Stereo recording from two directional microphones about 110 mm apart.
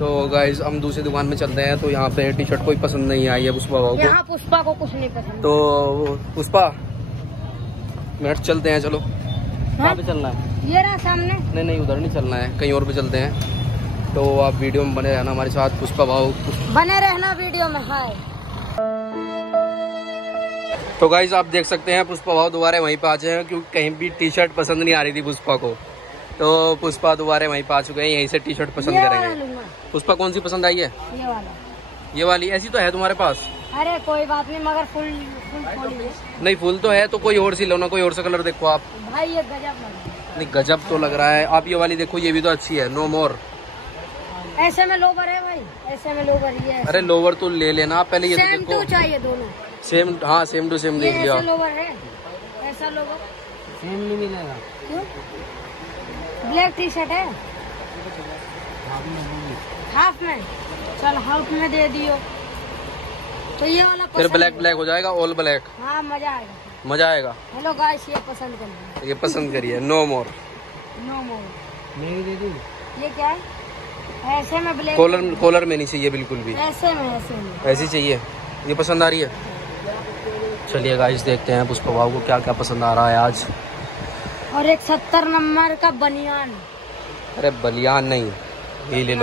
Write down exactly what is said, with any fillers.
तो गाइज हम दूसरी दुकान में चलते हैं। तो यहाँ पे टी शर्ट कोई पसंद नहीं आई है पुष्पा को। यहाँ पुष्पा को कुछ नहीं पसंद। तो पुष्पा मिनट चलते हैं, चलो। कहाँ पे चलना है? ये रहा सामने। नहीं नहीं उधर नहीं चलना है, कहीं और पे चलते हैं। तो आप वीडियो में बने रहना हमारे साथ। पुष्पा भाव बने रहना वीडियो में। हाय तो गाइज आप देख सकते हैं पुष्पा भाव दोबारा वहीं पे आ जाए हैं, क्योंकि कहीं भी टी शर्ट पसंद नहीं आ रही थी पुष्पा को। तो पुष्पा दोबारा वहीं पे आ चुके हैं, यहीं से टी शर्ट पसंद करेंगे। पुष्पा कौन सी पसंद आई है? ये वाला। ये वाली ऐसी तो है तुम्हारे पास? अरे कोई बात नहीं, मगर फुल फुल नहीं, फुल तो है तो कोई और सी लो ना, कोई और सा कलर देखो आप। भाई ये गजब नहीं, गजब तो लग रहा है। आप ये वाली देखो, ये भी तो अच्छी है, नो मोर। ऐसे में लोवर है भाई, ऐसे में लोवर ही है। अरे लोवर तो ले लेना पहले, ये तो देखो चाहिए दोनों सेम। हाँ सेम टू सेम देख लिया। लोवर है, ऐसा लोवर सेम नहीं मिलेगा। क्यों? ब्लैक टी शर्ट है हाफ में, चल हाफ में दे दियो। तो ये वाला फिर ब्लैक ब्लैक हो जाएगा, ऑल ब्लैक। हाँ मजा आएगा, मजा आएगा। हेलो गाइस ये पसंद करिए, ये पसंद करिए, नो मोर। नो मोर मेरी दे दी। ये क्या है? ऐसे में ब्लैक, कॉलर कॉलर में नहीं चाहिए बिल्कुल भी, ऐसे में ऐसे में ऐसी चाहिए। ये पसंद आ रही है। चलिए गाइस देखते हैं पुष्पा भाव को क्या क्या पसंद आ रहा है आज। और एक सत्तर नंबर का बनियान। अरे बनियान नहीं, ये ले लो।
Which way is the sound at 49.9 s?
65° left (ahead or behind).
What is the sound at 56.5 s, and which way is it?
Speech, 20° left (ahead or behind).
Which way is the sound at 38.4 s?
25° left (ahead or behind).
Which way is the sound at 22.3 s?
30° left (ahead or behind).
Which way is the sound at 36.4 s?
5° left (ahead or behind).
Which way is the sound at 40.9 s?
25° left (ahead or behind).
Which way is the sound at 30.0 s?
65° left (ahead or behind).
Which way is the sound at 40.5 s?
45° left (ahead or behind).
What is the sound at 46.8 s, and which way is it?
A man's voice, 40° left (ahead or behind).